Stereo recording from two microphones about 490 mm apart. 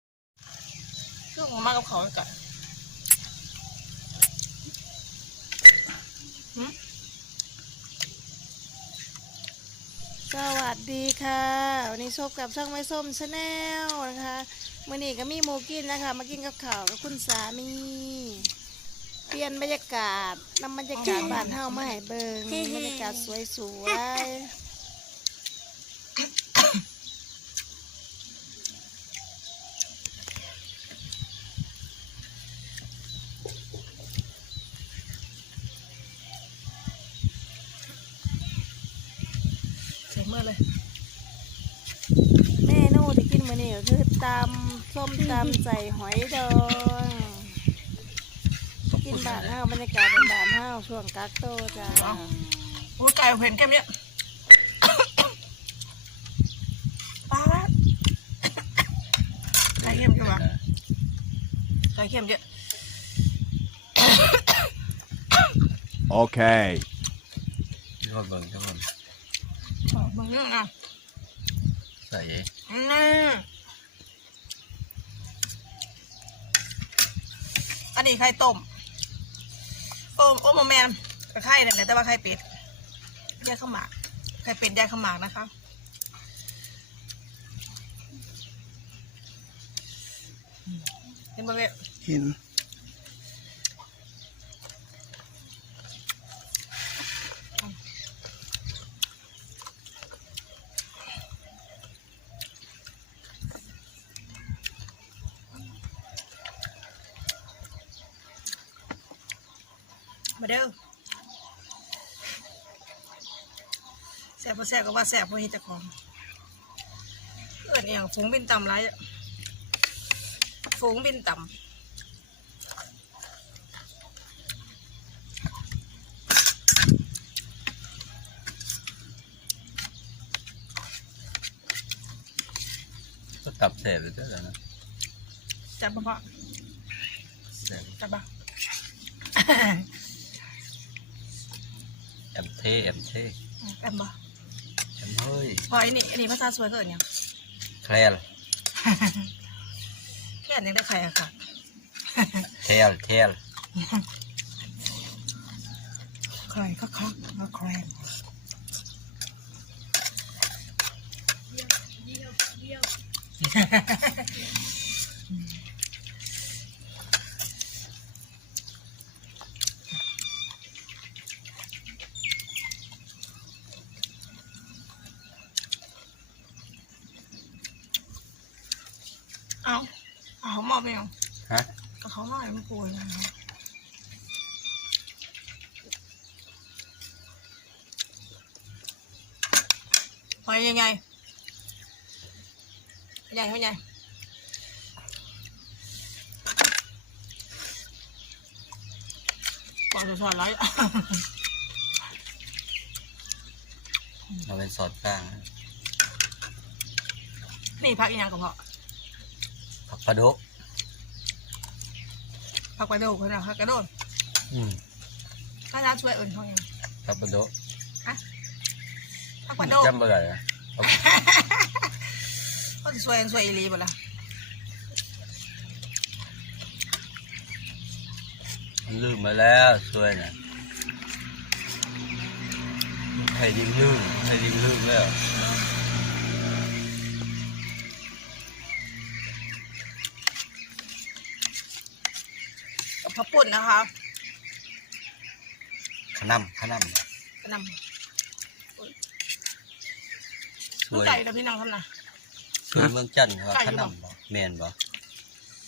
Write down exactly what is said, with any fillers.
ลูกมากกับเขาจัดสวัสดีค่ะวันนี้ชมกับช่องไม้ส้มชาแนลนะคะมื่อนี้ก็มีโมกินนะคะมากินกับข้าวกับคุณสามีเปลี่ยนบรรยากาศนำบรรยากาศบ้านเฮามาให้เบิ่งบรรยากาศสวยๆเลยเมนูที่กินมื้อนี้ก็คือตำส้มตำใส่หอยดองกินบ้านเฮาบรรยากาศเป็นบ้านเฮาช่วงกักโตจ้าโอ้ไก่เห็นแก้มเนี้ยป้าไก่เค็มใช่ไหมไก่เค็มเยอะโอเคยอดเบิ่งครับผมมึงเรื่องอ่ะใส่นี่อันนี้ไข่ต้มโอ้โอ้โมแมนกับไข่เนี่ยแต่ว่าไข่เป็ดแยกข้าวหมากไข่เป็ดแยกข้าวหมากนะคะเห็นไหมเห็นมาเด้อแซ่บพอแซ่บก็ว่าแซ่บพอเห็นจะของเอิ้นอย่างฝูงบินต่ำไรฝูงบินต่ำก็ตับแซ่บเลยเจ้านะแซ่บเพราะแซ่บจับบ้าแอมเท่แอมเท่แอมบ่แอมเฮ้ยพออันนี้อันนี้ภาษาสวยเกินยังแคลร์แค่นี้ได้ใครอะค่ะแคลร์แคลร์ใครก็คักก็แคลร์เอาเอาเขามอบไปยังฮะก็เขามอบมันป่วยนะพอยังไงใหญ่เท่าไหร่บอกจะสอนไรเราเป็นสอดกลางนี่พักยังกับเพาะผักกระโดดผักกระโดดคนละผักกระโดดอืมถ้าร้านช่วยอื่นเขาอย่างผักกระโดดฮะผักกระโดดจำไม่ได้อะเขาจะช่วยช่วยอีลีหมดละลืมมาแล้วช่วยเนี่ยให้ยิงลืมให้ยิงลืมแล้วข้าวปุ้นนะคะขนำขนำขนำลูกไก่เราพี่น้องทำนะส่วนเมืองจันทร์ครับขนำแมนบ่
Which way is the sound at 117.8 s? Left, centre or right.
Right.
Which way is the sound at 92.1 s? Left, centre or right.
Right.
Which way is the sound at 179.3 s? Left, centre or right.
Right.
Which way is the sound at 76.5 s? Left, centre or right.
Right.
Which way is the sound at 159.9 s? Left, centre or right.
Right.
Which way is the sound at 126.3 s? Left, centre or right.
Right.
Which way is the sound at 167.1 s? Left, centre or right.
Right.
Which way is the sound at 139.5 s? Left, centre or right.
Right.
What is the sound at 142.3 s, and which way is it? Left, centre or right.
Speech, right.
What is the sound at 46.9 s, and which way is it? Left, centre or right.
Livestock, centre.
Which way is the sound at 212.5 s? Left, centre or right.
Right.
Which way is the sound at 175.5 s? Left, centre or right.
Right.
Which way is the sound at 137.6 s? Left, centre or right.
Right.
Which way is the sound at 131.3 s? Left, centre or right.
Right.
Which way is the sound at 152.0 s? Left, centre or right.
Right.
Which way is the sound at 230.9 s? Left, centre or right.
Right.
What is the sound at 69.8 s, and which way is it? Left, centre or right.
Chicken, right.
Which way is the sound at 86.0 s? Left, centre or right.
Right.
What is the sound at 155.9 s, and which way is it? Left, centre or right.
Chewing, right.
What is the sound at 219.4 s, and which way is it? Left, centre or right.
Speech, right.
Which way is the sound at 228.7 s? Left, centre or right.
Right.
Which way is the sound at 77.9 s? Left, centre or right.
Right.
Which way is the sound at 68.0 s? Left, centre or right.
Right.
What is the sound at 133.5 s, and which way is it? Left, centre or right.
Speech, right.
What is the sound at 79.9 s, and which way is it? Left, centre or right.
Speech, right.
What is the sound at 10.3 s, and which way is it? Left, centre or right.
Speech, centre.